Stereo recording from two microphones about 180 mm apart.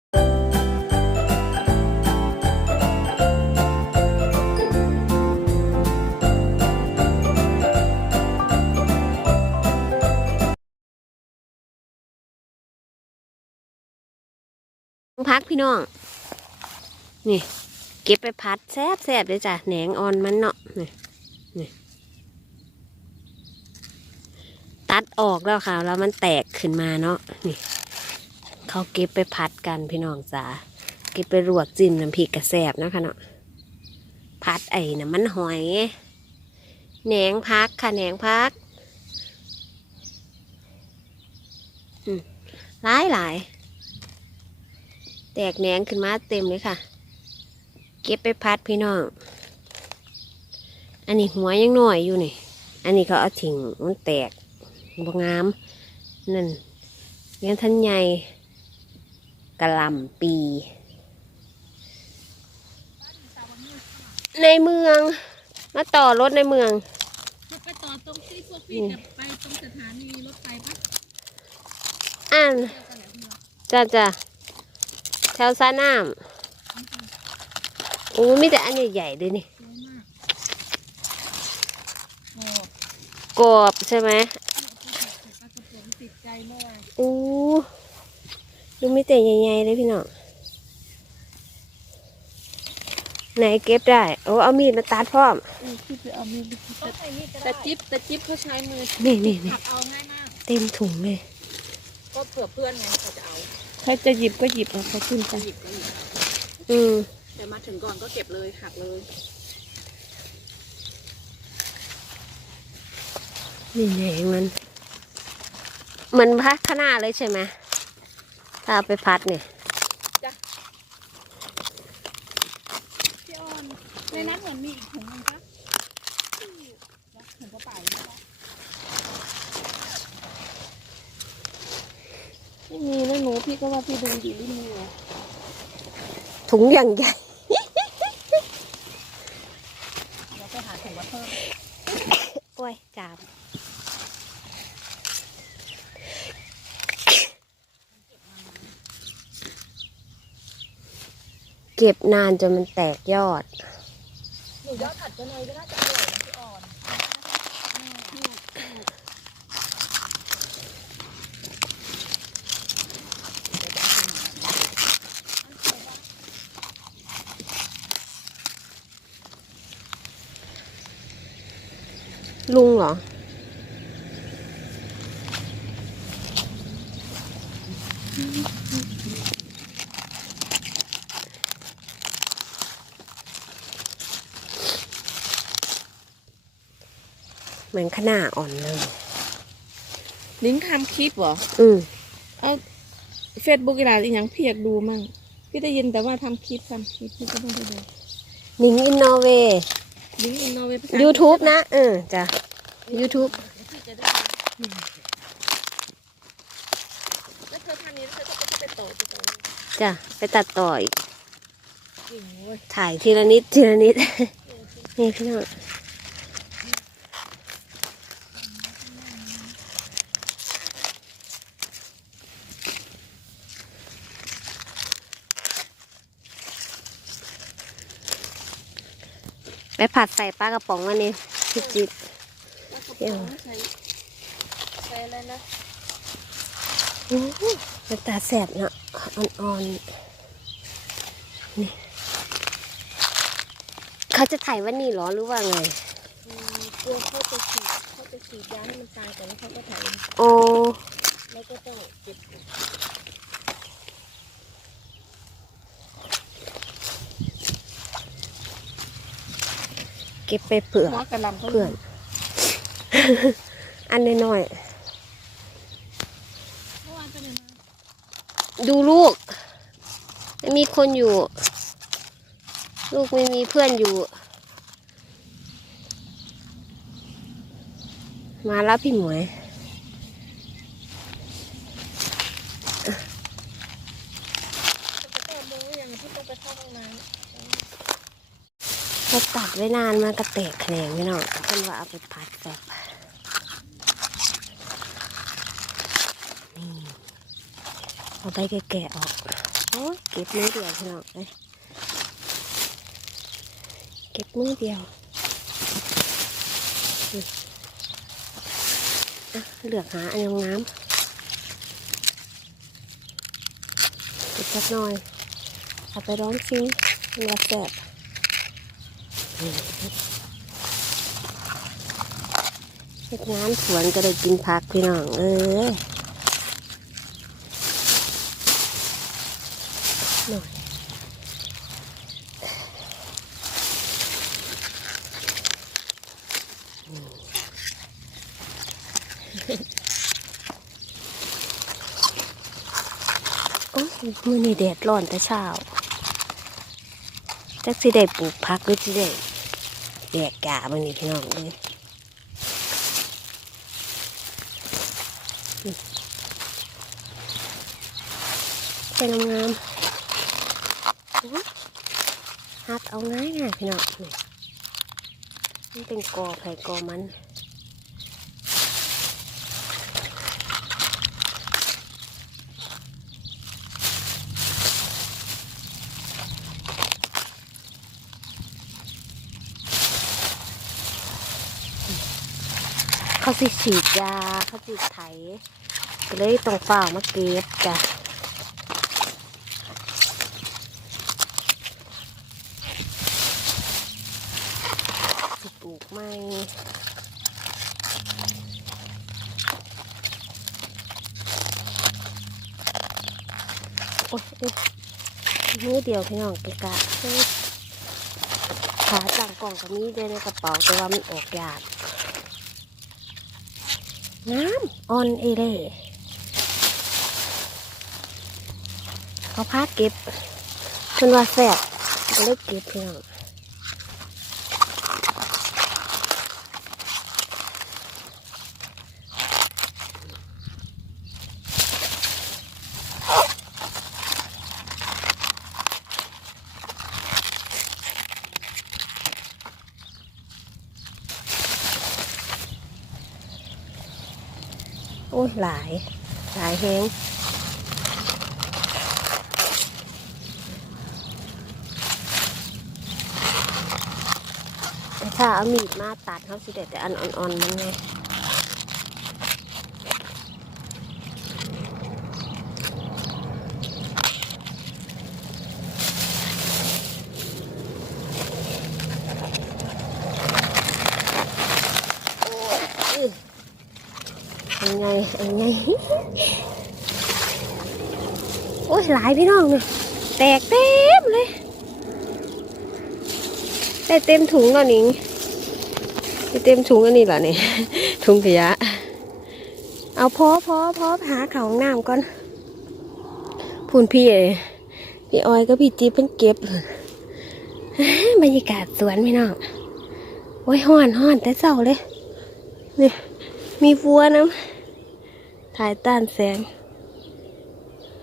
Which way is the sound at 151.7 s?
20° right (ahead or behind).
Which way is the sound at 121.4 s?
Centre (ahead or behind).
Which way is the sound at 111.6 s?
70° right (ahead or behind).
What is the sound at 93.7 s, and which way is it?
Speech, 5° right (ahead or behind).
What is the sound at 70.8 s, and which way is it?
Crumpling, 15° right (ahead or behind).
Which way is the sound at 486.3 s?
Centre (ahead or behind).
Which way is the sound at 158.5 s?
10° right (ahead or behind).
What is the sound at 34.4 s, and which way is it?
A woman's voice, 10° left (ahead or behind).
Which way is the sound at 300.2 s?
15° right (ahead or behind).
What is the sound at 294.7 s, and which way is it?
Crumpling, 10° left (ahead or behind).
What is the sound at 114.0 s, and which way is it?
Speech, 10° right (ahead or behind).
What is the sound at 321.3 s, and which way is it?
Biting, 15° right (ahead or behind).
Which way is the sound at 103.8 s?
35° right (ahead or behind).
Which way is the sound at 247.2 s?
10° right (ahead or behind).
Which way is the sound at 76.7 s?
5° left (ahead or behind).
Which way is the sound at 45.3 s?
Centre (ahead or behind).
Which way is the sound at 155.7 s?
15° right (ahead or behind).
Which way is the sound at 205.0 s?
10° right (ahead or behind).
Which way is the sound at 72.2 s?
Centre (ahead or behind).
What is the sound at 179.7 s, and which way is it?
Crumpling, 5° right (ahead or behind).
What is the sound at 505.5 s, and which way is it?
Speech, 5° right (ahead or behind).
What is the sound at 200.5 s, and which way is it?
Speech, 65° left (ahead or behind).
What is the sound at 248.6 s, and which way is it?
Speech, 35° left (ahead or behind).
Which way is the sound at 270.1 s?
10° right (ahead or behind).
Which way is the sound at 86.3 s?
65° left (ahead or behind).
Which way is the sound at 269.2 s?
Centre (ahead or behind).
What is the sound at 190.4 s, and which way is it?
Speech, 55° right (ahead or behind).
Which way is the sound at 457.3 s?
25° right (ahead or behind).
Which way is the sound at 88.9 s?
Centre (ahead or behind).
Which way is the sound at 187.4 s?
15° right (ahead or behind).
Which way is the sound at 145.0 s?
5° right (ahead or behind).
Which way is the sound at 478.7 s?
15° right (ahead or behind).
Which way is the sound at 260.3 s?
5° right (ahead or behind).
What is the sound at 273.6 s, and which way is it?
Speech, 10° left (ahead or behind).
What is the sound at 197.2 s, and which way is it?
Speech, 20° right (ahead or behind).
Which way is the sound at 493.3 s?
20° right (ahead or behind).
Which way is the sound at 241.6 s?
15° right (ahead or behind).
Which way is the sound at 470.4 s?
15° right (ahead or behind).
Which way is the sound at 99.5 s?
55° left (ahead or behind).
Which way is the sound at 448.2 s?
10° right (ahead or behind).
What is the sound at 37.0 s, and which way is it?
A woman's voice, centre (ahead or behind).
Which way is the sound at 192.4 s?
45° right (ahead or behind).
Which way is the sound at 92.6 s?
35° left (ahead or behind).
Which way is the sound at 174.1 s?
65° right (ahead or behind).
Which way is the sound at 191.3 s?
20° right (ahead or behind).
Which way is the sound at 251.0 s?
20° right (ahead or behind).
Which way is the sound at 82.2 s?
30° right (ahead or behind).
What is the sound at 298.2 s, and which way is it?
Speech, 10° right (ahead or behind).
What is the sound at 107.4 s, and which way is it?
Speech, 70° left (ahead or behind).